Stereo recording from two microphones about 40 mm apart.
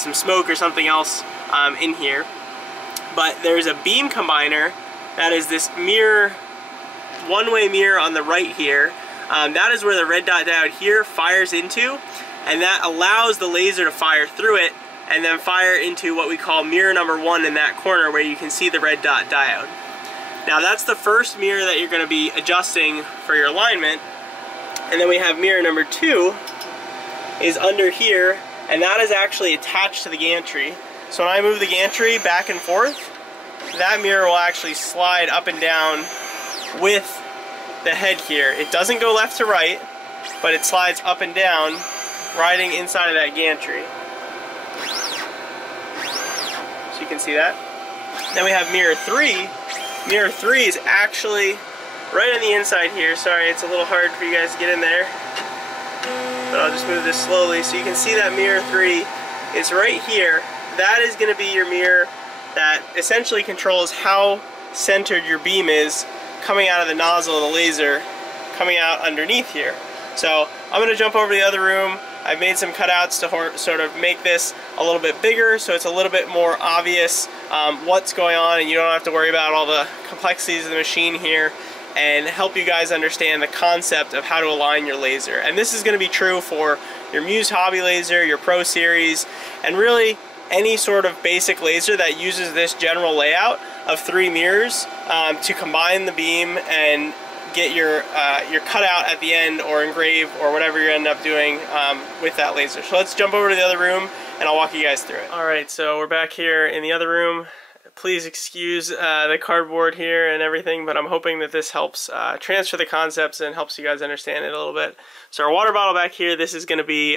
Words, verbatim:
some smoke or something else um, in here. But there's a beam combiner that is this mirror, one-way mirror on the right here. Um, that is where the red dot diode here fires into, and that allows the laser to fire through it and then fire into what we call mirror number one in that corner where you can see the red dot diode. Now that's the first mirror that you're going to be adjusting for your alignment. And then we have mirror number two is under here, and that is actually attached to the gantry. So when I move the gantry back and forth, that mirror will actually slide up and down with the head here. It doesn't go left to right, but it slides up and down, riding inside of that gantry. So you can see that. Then we have mirror three. Mirror three is actually right on the inside here. Sorry, it's a little hard for you guys to get in there, but I'll just move this slowly. So you can see that mirror three is right here. That is going to be your mirror that essentially controls how centered your beam is coming out of the nozzle of the laser, coming out underneath here. So I'm going to jump over to the other room. I've made some cutouts to sort of make this a little bit bigger, so it's a little bit more obvious um, what's going on, and you don't have to worry about all the complexities of the machine here, and help you guys understand the concept of how to align your laser. And this is going to be true for your Muse Hobby Laser, your Pro Series, and really any sort of basic laser that uses this general layout of three mirrors um, to combine the beam and get your uh, your cutout at the end, or engrave, or whatever you end up doing um, with that laser. So let's jump over to the other room and I'll walk you guys through it. Alright, so we're back here in the other room. Please excuse uh, the cardboard here and everything, but I'm hoping that this helps uh, transfer the concepts and helps you guys understand it a little bit. So our water bottle back here, this is going to be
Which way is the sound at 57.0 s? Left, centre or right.
Centre.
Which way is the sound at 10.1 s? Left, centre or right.
Centre.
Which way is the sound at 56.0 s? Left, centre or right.
Centre.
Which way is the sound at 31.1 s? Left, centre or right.
Centre.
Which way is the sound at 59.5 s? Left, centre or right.
Centre.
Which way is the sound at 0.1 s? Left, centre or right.
Centre.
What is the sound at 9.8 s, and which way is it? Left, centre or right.
Speech, centre.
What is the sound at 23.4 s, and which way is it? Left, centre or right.
Speech, centre.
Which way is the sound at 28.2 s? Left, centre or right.
Centre.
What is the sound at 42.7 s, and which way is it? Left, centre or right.
Speech, centre.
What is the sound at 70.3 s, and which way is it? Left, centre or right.
Speech, centre.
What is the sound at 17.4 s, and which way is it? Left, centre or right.
Speech, right.